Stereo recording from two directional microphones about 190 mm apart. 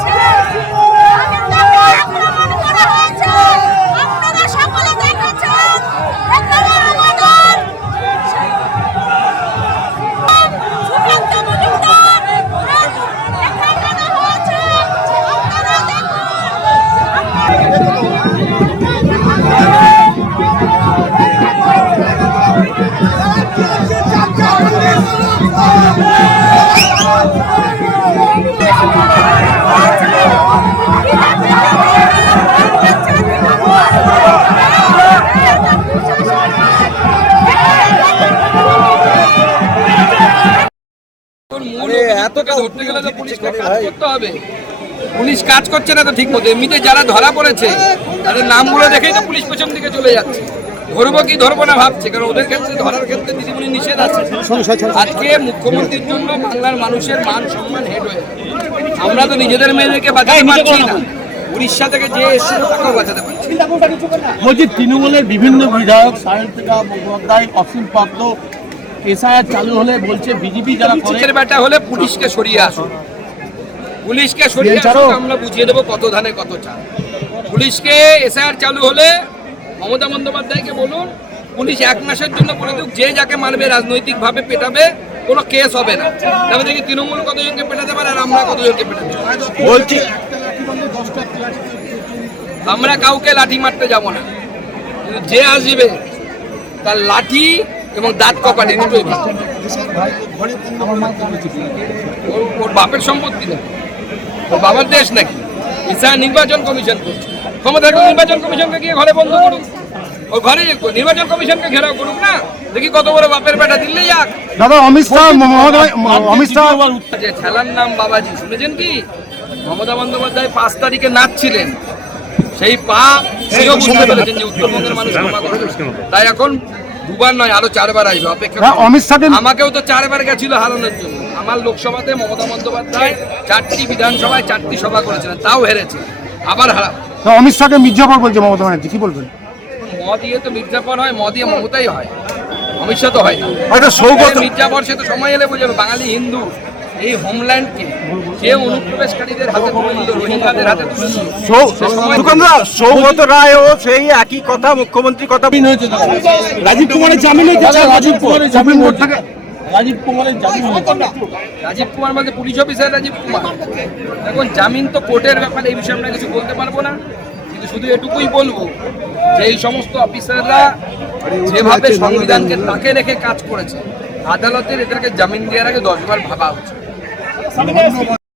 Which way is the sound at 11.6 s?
35° left (ahead or behind).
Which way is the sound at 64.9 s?
35° right (ahead or behind).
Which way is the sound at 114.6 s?
5° right (ahead or behind).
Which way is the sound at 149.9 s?
30° left (ahead or behind).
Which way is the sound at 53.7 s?
10° left (ahead or behind).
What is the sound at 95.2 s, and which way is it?
A man's voice, 5° left (ahead or behind).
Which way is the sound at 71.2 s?
5° left (ahead or behind).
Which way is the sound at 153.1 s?
10° left (ahead or behind).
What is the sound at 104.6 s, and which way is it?
A man's voice, 5° left (ahead or behind).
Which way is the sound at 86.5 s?
Centre (ahead or behind).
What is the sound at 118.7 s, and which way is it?
A man's voice, 30° left (ahead or behind).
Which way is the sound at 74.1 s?
5° left (ahead or behind).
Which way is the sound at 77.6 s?
5° left (ahead or behind).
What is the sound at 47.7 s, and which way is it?
A man's voice, 30° left (ahead or behind).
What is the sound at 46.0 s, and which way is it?
Speech, 10° left (ahead or behind).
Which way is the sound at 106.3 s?
Centre (ahead or behind).